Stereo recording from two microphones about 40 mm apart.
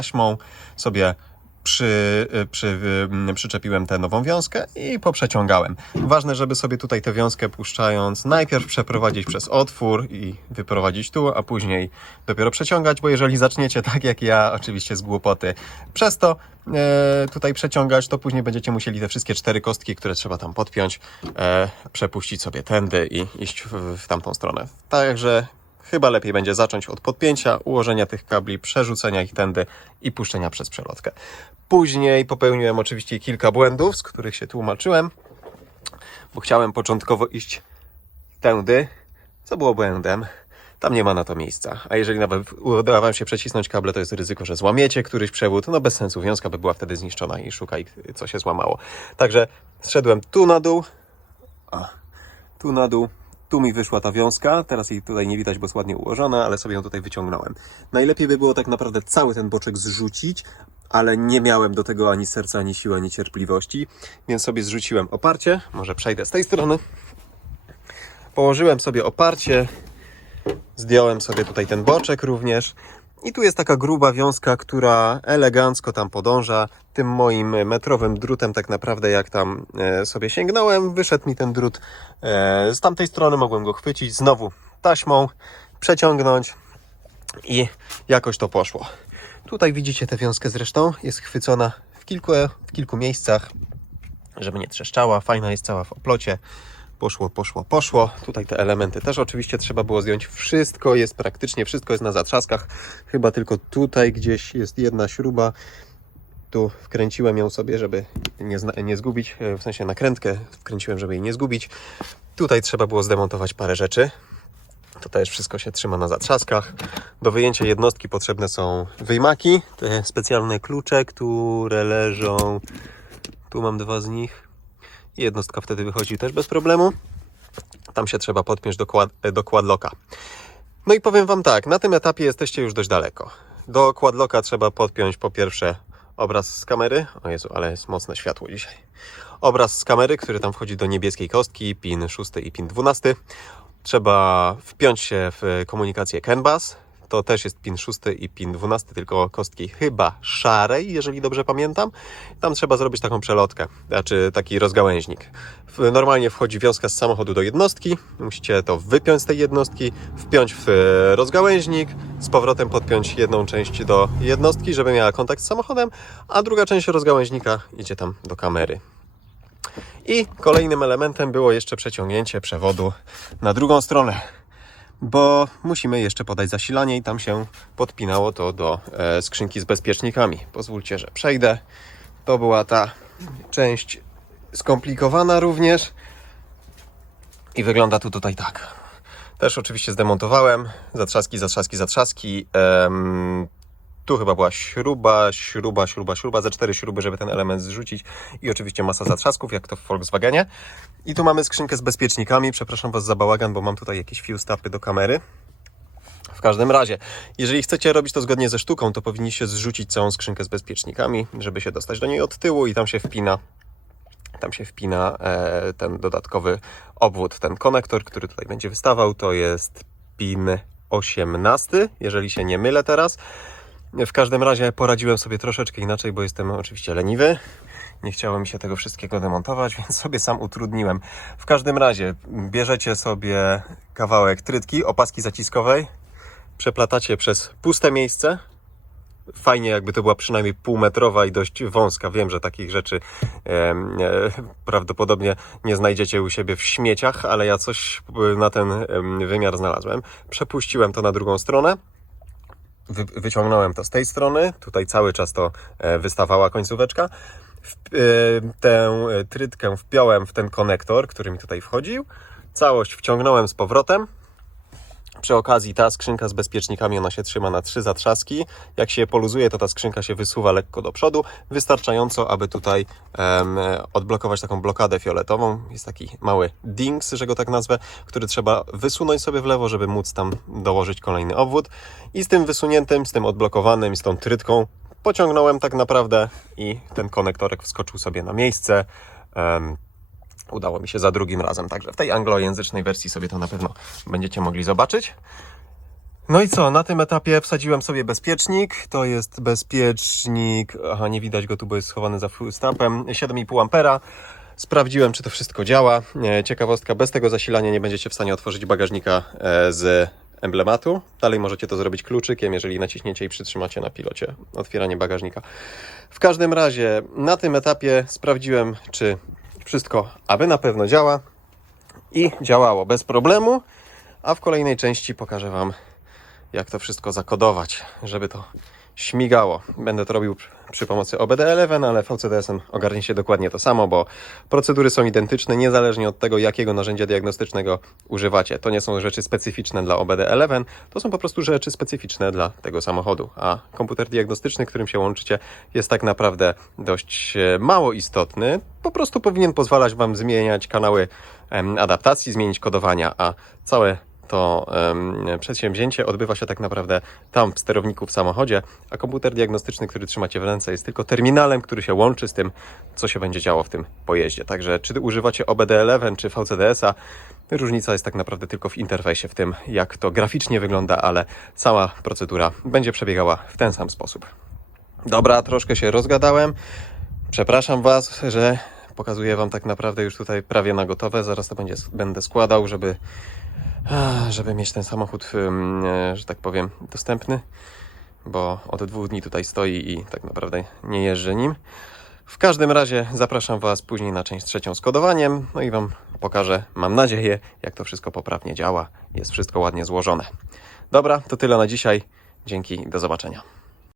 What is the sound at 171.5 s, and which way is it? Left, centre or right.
Speech, left.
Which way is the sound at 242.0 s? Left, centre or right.
Left.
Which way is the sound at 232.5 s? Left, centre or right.
Left.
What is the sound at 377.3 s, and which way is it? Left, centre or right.
Speech, left.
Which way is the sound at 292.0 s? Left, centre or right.
Left.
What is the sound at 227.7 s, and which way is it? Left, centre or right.
Speech, left.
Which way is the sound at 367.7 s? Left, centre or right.
Left.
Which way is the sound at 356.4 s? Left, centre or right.
Left.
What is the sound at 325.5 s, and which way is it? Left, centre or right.
Speech, left.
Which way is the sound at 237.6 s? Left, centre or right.
Left.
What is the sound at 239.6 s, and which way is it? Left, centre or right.
Speech, left.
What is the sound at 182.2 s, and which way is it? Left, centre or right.
Speech, left.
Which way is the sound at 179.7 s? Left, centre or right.
Left.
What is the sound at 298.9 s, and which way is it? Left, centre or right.
Speech, left.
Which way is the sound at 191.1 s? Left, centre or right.
Centre.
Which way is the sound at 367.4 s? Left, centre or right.
Left.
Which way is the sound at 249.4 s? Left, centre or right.
Left.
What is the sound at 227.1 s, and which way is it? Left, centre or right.
Speech, left.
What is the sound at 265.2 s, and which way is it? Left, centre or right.
Speech, left.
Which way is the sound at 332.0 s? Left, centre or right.
Left.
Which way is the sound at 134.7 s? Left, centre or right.
Left.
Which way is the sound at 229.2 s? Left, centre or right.
Left.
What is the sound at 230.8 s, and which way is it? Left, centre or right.
Speech, left.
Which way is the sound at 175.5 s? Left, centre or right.
Centre.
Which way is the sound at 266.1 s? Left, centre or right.
Left.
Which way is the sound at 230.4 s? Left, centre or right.
Left.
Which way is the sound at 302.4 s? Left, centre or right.
Left.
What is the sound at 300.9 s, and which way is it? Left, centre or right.
Speech, left.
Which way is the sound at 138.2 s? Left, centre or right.
Centre.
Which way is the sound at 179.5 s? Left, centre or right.
Left.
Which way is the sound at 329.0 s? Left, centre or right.
Left.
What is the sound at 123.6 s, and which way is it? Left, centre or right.
Speech, left.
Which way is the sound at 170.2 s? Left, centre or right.
Centre.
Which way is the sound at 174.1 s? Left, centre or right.
Left.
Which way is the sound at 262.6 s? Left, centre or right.
Left.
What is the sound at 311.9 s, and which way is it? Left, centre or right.
Speech, left.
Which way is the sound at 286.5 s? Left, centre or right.
Left.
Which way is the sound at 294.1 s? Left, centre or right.
Left.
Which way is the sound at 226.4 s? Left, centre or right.
Left.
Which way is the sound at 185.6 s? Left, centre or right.
Left.